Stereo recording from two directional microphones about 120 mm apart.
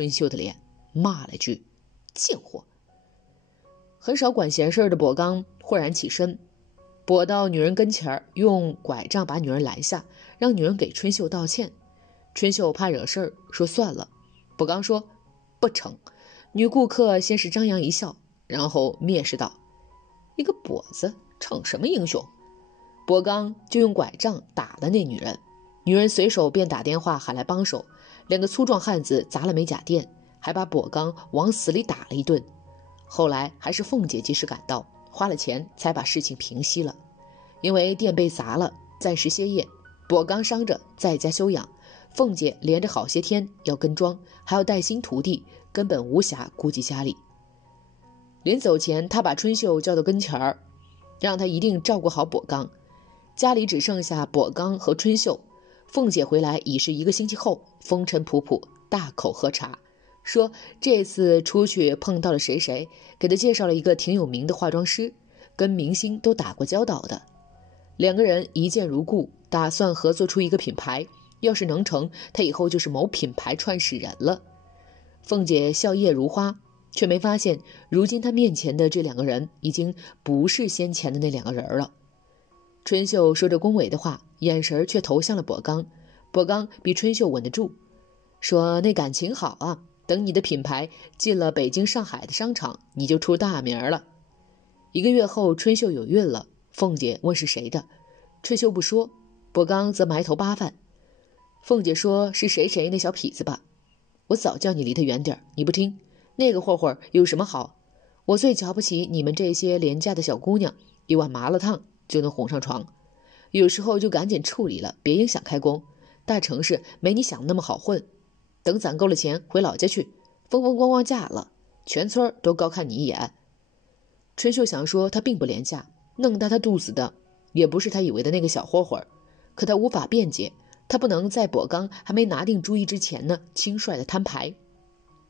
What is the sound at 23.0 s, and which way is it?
Speech, 25° left (ahead or behind).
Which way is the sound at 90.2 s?
30° left (ahead or behind).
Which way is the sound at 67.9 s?
30° left (ahead or behind).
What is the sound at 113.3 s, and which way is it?
A woman's voice, 25° left (ahead or behind).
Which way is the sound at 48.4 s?
25° left (ahead or behind).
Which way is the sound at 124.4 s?
25° left (ahead or behind).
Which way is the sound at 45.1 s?
30° left (ahead or behind).